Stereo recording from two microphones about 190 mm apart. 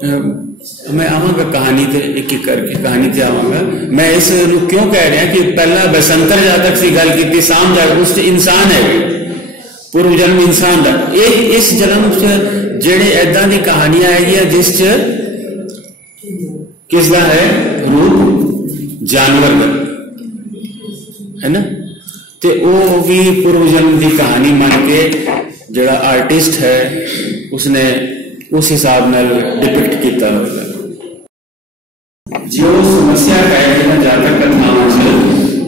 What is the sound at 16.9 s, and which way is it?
Speech, 40° right (ahead or behind).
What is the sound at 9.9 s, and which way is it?
Speech, 45° right (ahead or behind).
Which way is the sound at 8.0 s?
45° right (ahead or behind).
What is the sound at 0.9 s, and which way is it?
Speech, 50° right (ahead or behind).